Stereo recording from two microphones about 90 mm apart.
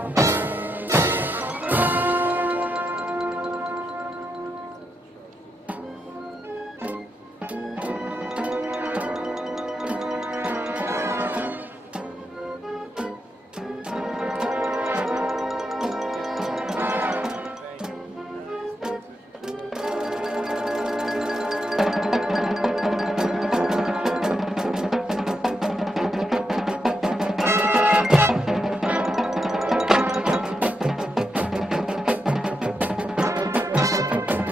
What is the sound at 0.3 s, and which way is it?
Music, 20° right (ahead or behind).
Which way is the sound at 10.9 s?
30° right (ahead or behind).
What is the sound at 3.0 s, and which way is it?
Music, 10° right (ahead or behind).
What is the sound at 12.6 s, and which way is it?
Music, centre (ahead or behind).